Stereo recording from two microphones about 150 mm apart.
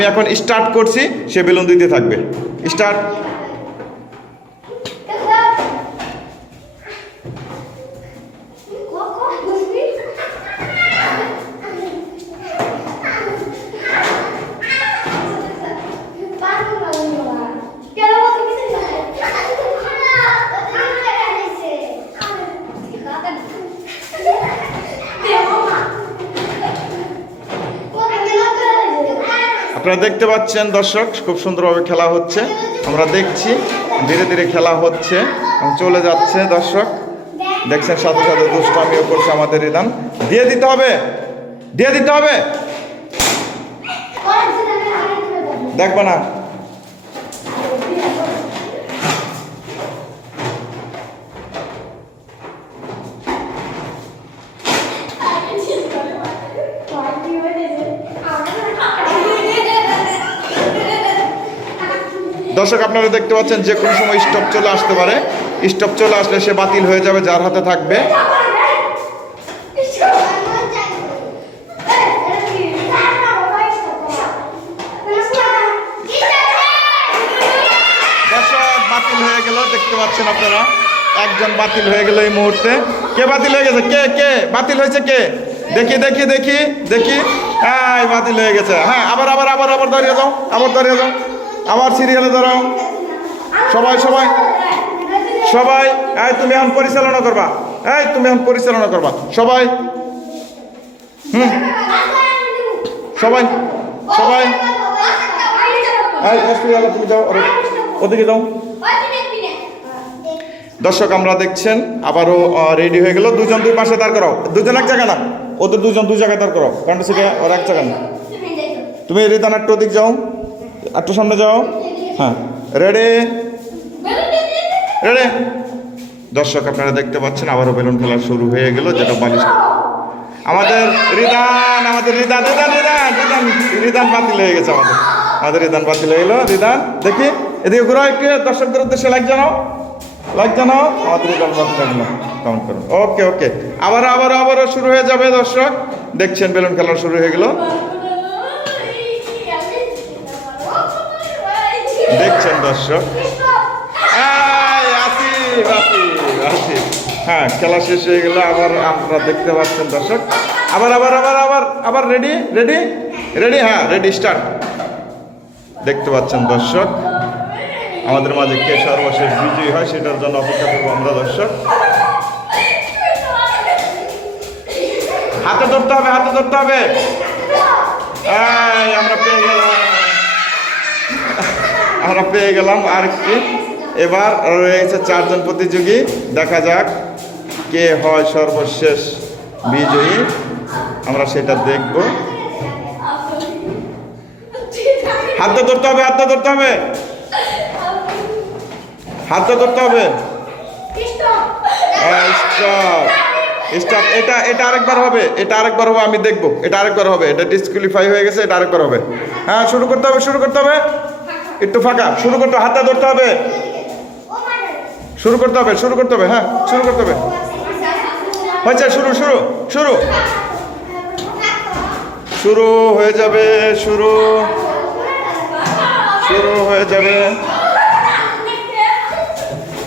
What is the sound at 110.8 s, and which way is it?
A man's voice, centre (ahead or behind).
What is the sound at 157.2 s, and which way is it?
A man's voice, 5° right (ahead or behind).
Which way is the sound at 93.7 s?
10° right (ahead or behind).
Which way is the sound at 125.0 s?
5° right (ahead or behind).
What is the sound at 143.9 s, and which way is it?
A man's voice, centre (ahead or behind).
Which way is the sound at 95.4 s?
10° right (ahead or behind).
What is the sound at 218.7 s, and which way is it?
A man's voice, 5° right (ahead or behind).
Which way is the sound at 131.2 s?
10° right (ahead or behind).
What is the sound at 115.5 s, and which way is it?
A man's voice, 50° right (ahead or behind).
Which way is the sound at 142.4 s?
10° right (ahead or behind).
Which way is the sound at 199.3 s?
Centre (ahead or behind).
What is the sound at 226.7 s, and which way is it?
A man's voice, 20° right (ahead or behind).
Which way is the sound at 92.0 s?
20° right (ahead or behind).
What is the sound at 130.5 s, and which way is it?
A man's voice, centre (ahead or behind).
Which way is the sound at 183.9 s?
Centre (ahead or behind).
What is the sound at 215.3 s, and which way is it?
A man's voice, 10° right (ahead or behind).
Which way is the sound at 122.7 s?
15° right (ahead or behind).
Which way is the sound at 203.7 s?
Centre (ahead or behind).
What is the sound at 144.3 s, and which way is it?
A man's voice, 10° right (ahead or behind).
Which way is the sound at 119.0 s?
30° right (ahead or behind).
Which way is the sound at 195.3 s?
Centre (ahead or behind).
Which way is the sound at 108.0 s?
15° right (ahead or behind).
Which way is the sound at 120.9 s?
45° right (ahead or behind).